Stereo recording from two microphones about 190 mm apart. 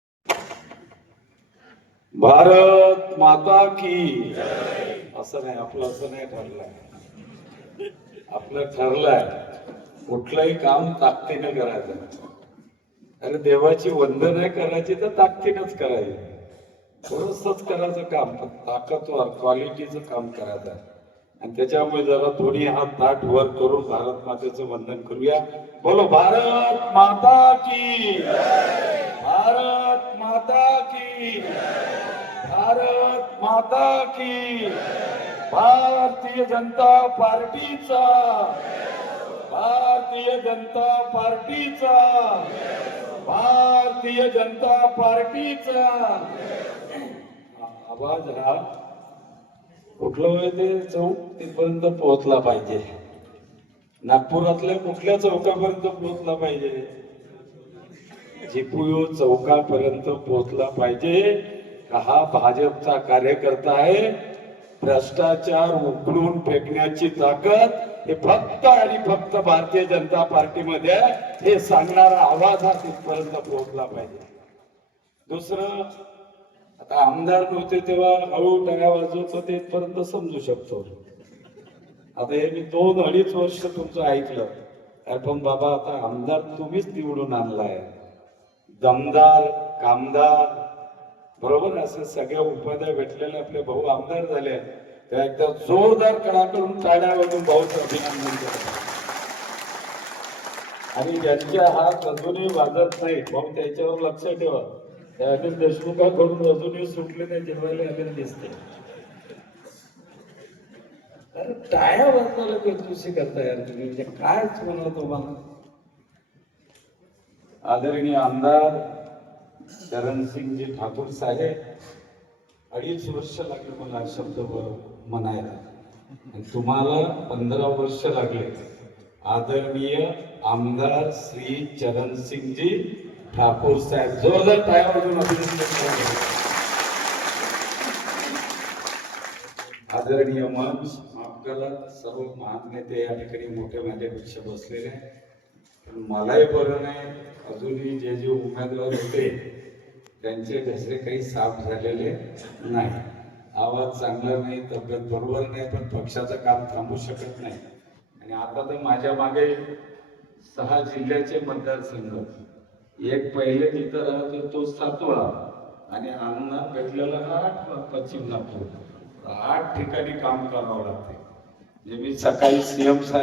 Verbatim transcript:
भारत माता की असं नाही, आपलं असं नाही ठरलंय. आपलं ठरलंय कुठलंही काम ताकदीने करायचं. अरे देवाची वंदना करायची तर ताकदीनच करायची, थोडंसंच करायचं काम, ताकदवर क्वालिटीचं काम करायचं. आणि त्याच्यामुळे जरा दोन्ही हात ताट वर करून भारत मातेचं वंदन करूया. बोलो भारत माता की, भारत माता की, भारत माता की. भारतीय जनता पार्टीचा, भारतीय जनता पार्टीचा, भारतीय जनता पार्टीचा. आवाज हा कुठलं ते चौक तिथपर्यंत पोहोचला पाहिजे. नागपुरातल्या कुठल्या चौकापर्यंत पोहोचला पाहिजे? जिपुयो चौकापर्यंत पोहोचला पाहिजे. हा भाजपचा कार्यकर्ता आहे. भ्रष्टाचार उकळून फेकण्याची ताकद हे फक्त आणि फक्त भारतीय जनता पार्टीमध्ये आहे. हे सांगणारा आवाज हा तिथपर्यंत पोहोचला पाहिजे. दुसरं, आता आमदार नव्हते तेव्हा हळू टाळ्या वाजवत होते इथपर्यंत समजू शकतो. आता हे मी दोन अडीच वर्ष तुमचं ऐकलं. अरे पण बाबा आता आमदार तुम्हीच निवडून आणलाय, दमदार कामदार बरोबर असे सगळ्या उपाध्याय भेटलेले आपले भाऊ आमदार झाले. त्या एकदा जोरदार कडाकडून टाळ्या वाजवून भाऊचं अभिनंदन करतो. आणि ज्यांच्या हात अजूनही वाजत नाही भाऊ त्याच्यावर लक्ष ठेवा. त्या अनिल देशमुखाकडून अजूनही सुटले नाही जेवायला आपल्याला दिसते. अरे टाळ्या वाजवायला कशी करता यार तुम्ही, म्हणजे कायच म्हणलं तुम्हाला. आदरणीय आमदार चरणसिंगजी ठाकूर साहेब, अडीच वर्ष लागले मला शब्द म्हणायला आणि तुम्हाला पंधरा वर्ष लागले. आदरणीय आमदार श्री चरणसिंगजी ठाकूर साहेब, जोरदार टाळ्या वाजवून अभिनंदन करा. आदरणीय मंच, माफ करा सर्व महान नेते या ठिकाणी मोठे माझ्यापेक्षा बसलेले आहे. पण मलाही बरं नाही, अजूनही जे जे उमेदवार होते त्यांचे घसरे काही साफ झालेले नाही. आवाज चांगला नाही, तब्येत बरोबर नाही, पण पक्षाचं काम थांबू शकत नाही. आणि आता तर माझ्या मागे सहा जिल्ह्याचे मतदारसंघ, एक पहिले तिथं राहतो तो सातवा आणि अण्णा भेटलेला आठ पश्चिम नागपूर, आठ ठिकाणी काम करावं लागते. म्हणजे मी सकाळी सीएम साहेब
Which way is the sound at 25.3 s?
40° right (ahead or behind).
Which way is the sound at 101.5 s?
25° left (ahead or behind).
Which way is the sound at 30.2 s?
55° left (ahead or behind).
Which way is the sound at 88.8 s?
45° right (ahead or behind).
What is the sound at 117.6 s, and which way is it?
A man's voice, 10° right (ahead or behind).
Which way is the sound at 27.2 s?
20° left (ahead or behind).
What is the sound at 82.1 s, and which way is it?
A man's voice, 45° right (ahead or behind).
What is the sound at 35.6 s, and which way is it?
Speech, 20° right (ahead or behind).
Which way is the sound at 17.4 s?
45° right (ahead or behind).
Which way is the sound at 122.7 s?
20° right (ahead or behind).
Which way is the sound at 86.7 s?
40° right (ahead or behind).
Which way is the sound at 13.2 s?
50° right (ahead or behind).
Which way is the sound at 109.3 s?
65° left (ahead or behind).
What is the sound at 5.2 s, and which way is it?
A man's voice, 45° right (ahead or behind).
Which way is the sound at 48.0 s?
55° left (ahead or behind).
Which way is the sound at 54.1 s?
50° right (ahead or behind).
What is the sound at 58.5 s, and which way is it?
A man's voice, 45° right (ahead or behind).